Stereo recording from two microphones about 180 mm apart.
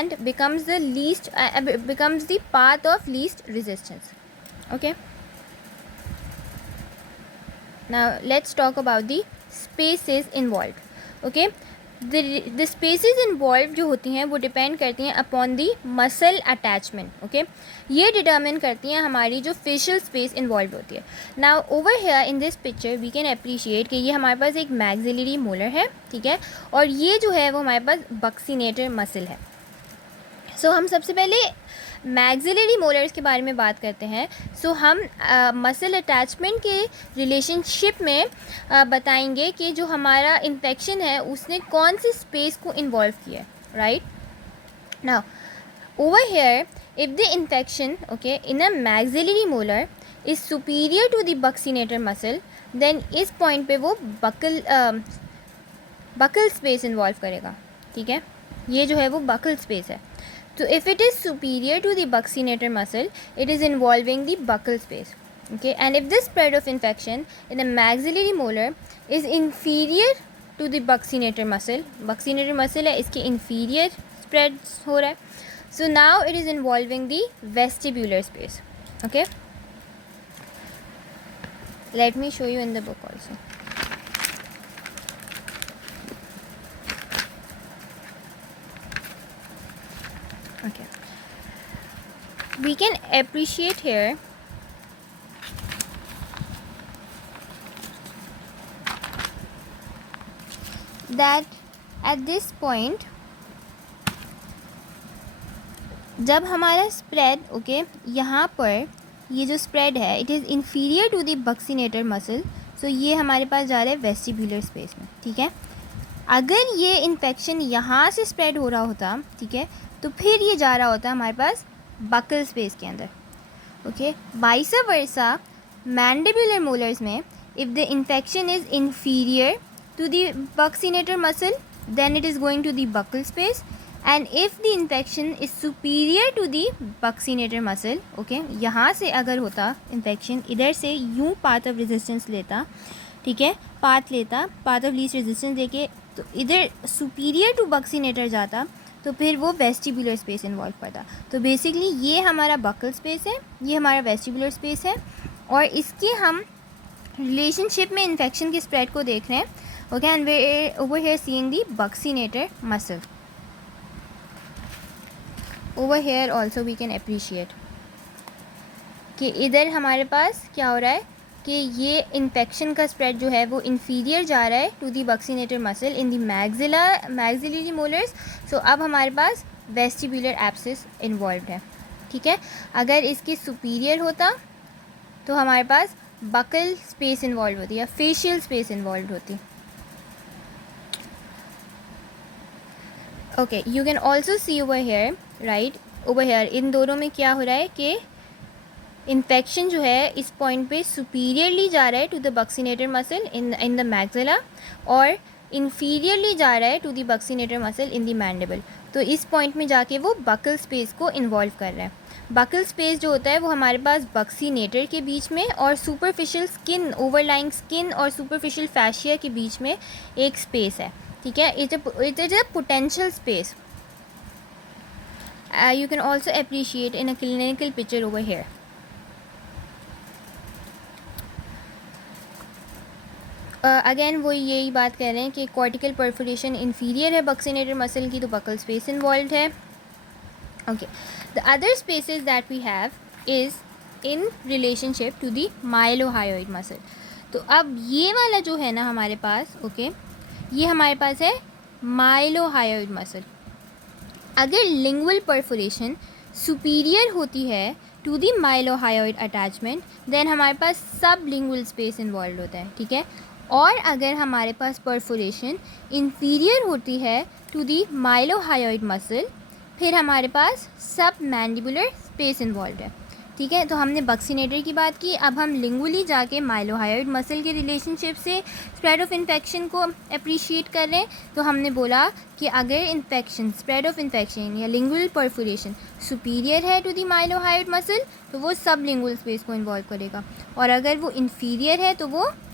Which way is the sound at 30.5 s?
25° left (ahead or behind).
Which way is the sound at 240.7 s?
25° left (ahead or behind).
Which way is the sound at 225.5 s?
30° left (ahead or behind).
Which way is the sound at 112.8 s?
20° left (ahead or behind).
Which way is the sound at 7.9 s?
25° left (ahead or behind).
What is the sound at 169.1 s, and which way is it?
A woman's voice, 20° left (ahead or behind).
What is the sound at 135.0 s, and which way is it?
Speech, 15° left (ahead or behind).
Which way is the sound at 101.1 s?
20° left (ahead or behind).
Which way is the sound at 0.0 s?
20° left (ahead or behind).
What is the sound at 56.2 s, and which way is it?
Speech, 20° left (ahead or behind).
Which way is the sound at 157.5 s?
15° left (ahead or behind).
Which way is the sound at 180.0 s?
20° left (ahead or behind).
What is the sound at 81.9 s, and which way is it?
Speech, 25° left (ahead or behind).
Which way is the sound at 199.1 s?
25° left (ahead or behind).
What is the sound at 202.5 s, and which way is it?
A woman's voice, 25° left (ahead or behind).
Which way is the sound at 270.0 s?
20° left (ahead or behind).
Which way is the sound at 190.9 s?
20° left (ahead or behind).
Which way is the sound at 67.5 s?
20° left (ahead or behind).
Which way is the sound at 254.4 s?
20° left (ahead or behind).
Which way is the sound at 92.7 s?
30° left (ahead or behind).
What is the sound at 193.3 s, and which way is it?
A woman's voice, 35° left (ahead or behind).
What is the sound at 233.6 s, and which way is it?
A woman's voice, 25° left (ahead or behind).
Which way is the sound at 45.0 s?
20° left (ahead or behind).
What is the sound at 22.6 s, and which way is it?
A woman's voice, 25° left (ahead or behind).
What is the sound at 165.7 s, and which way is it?
A woman's voice, 15° left (ahead or behind).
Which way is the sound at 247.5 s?
25° left (ahead or behind).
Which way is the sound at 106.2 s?
20° left (ahead or behind).